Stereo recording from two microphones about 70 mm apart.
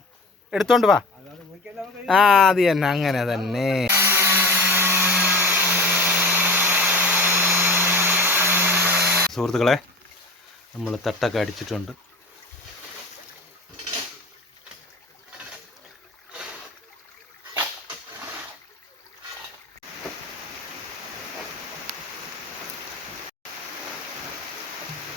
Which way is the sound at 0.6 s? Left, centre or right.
Centre.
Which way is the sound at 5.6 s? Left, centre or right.
Right.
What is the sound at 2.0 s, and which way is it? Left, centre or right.
Speech, centre.